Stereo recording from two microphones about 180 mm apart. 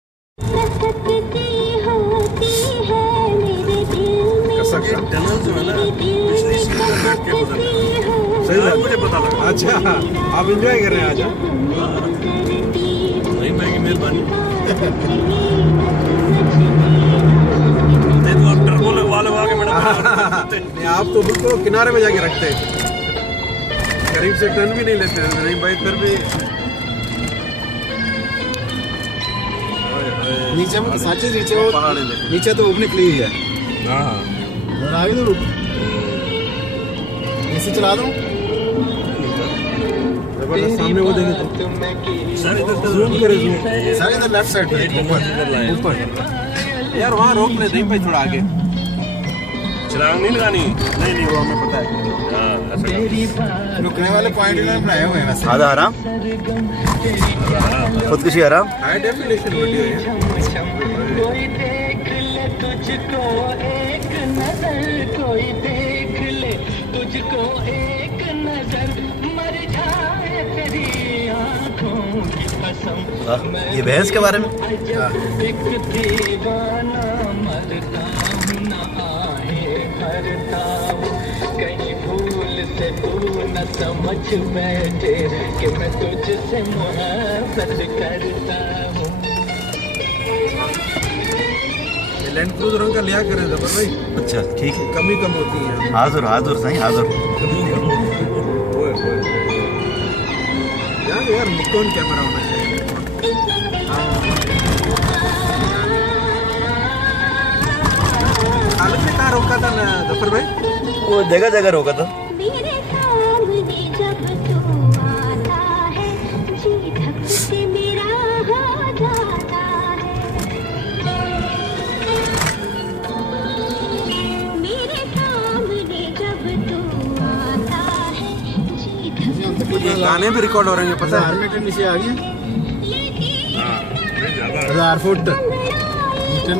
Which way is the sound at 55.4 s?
5° right (ahead or behind).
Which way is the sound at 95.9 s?
Centre (ahead or behind).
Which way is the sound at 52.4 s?
55° right (ahead or behind).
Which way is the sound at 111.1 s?
10° right (ahead or behind).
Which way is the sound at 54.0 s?
50° right (ahead or behind).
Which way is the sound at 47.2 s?
45° right (ahead or behind).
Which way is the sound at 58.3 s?
5° right (ahead or behind).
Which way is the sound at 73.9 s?
Centre (ahead or behind).